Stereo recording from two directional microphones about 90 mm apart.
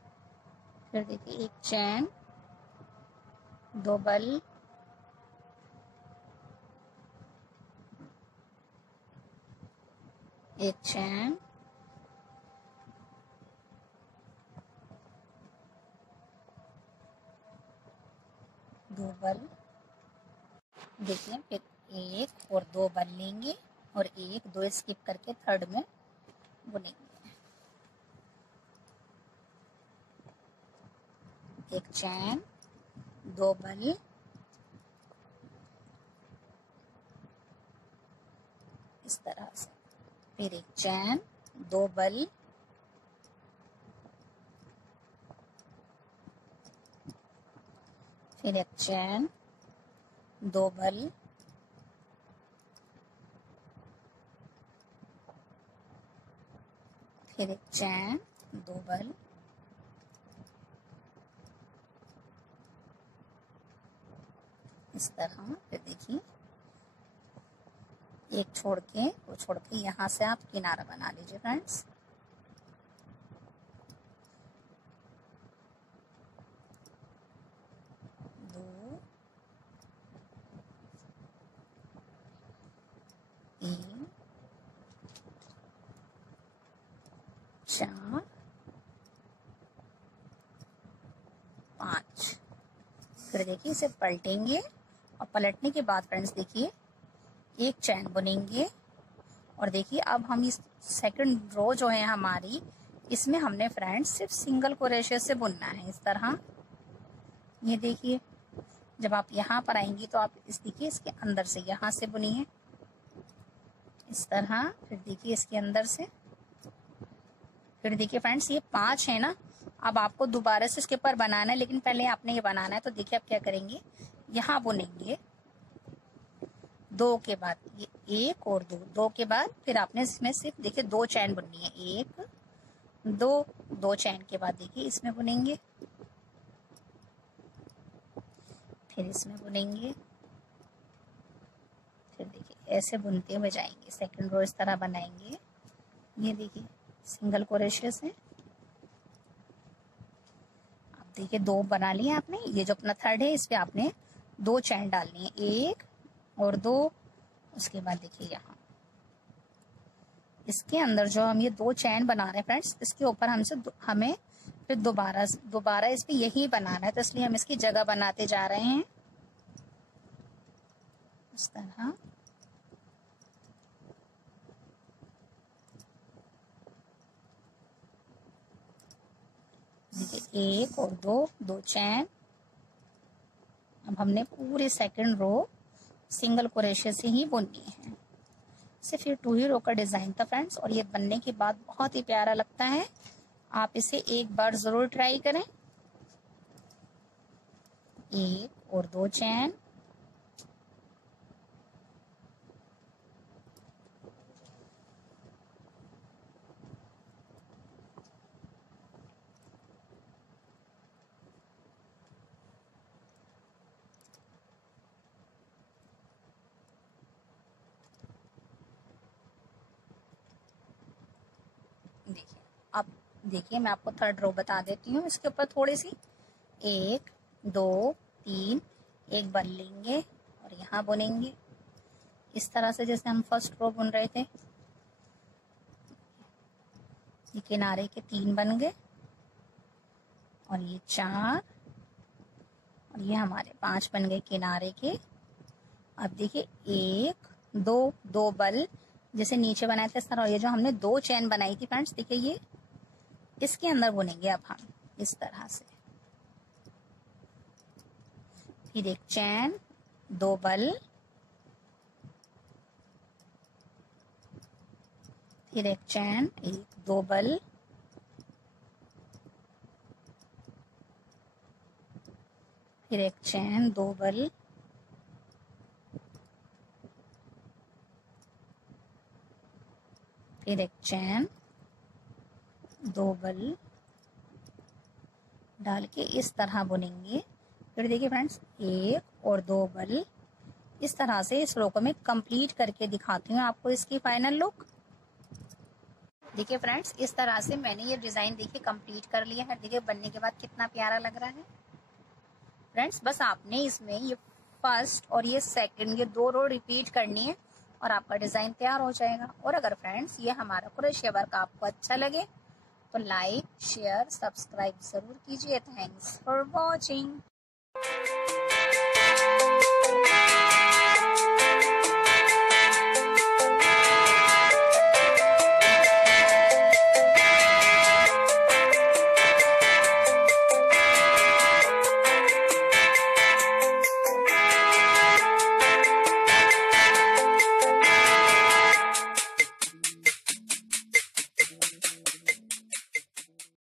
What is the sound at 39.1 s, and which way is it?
A woman's voice, 30° left (ahead or behind).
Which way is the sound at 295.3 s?
25° left (ahead or behind).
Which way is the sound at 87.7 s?
35° left (ahead or behind).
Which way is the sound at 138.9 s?
30° left (ahead or behind).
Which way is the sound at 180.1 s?
25° left (ahead or behind).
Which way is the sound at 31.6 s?
35° left (ahead or behind).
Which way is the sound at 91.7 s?
30° left (ahead or behind).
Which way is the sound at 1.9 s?
40° left (ahead or behind).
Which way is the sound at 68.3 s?
30° left (ahead or behind).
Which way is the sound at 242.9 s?
30° left (ahead or behind).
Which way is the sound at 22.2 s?
30° left (ahead or behind).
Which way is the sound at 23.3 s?
25° left (ahead or behind).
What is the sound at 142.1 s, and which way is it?
Speech, 30° left (ahead or behind).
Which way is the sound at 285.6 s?
30° left (ahead or behind).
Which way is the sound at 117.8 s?
25° left (ahead or behind).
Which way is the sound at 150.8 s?
30° left (ahead or behind).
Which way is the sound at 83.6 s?
35° left (ahead or behind).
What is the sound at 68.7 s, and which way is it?
A woman's voice, 30° left (ahead or behind).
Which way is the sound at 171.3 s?
25° left (ahead or behind).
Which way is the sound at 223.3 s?
30° left (ahead or behind).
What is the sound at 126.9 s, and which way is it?
A woman's voice, 30° left (ahead or behind).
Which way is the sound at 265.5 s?
30° left (ahead or behind).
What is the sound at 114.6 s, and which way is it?
A woman's voice, 30° left (ahead or behind).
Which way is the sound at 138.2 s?
25° left (ahead or behind).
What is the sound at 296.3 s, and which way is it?
A woman's voice, 35° left (ahead or behind).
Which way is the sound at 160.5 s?
35° left (ahead or behind).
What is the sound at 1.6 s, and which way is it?
A woman's voice, 55° left (ahead or behind).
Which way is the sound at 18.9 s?
35° left (ahead or behind).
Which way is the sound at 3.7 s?
40° left (ahead or behind).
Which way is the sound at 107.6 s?
25° left (ahead or behind).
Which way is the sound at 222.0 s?
30° left (ahead or behind).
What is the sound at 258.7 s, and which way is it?
A woman's voice, 30° left (ahead or behind).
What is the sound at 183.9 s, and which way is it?
Speech, 25° left (ahead or behind).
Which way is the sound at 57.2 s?
35° left (ahead or behind).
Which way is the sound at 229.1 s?
30° left (ahead or behind).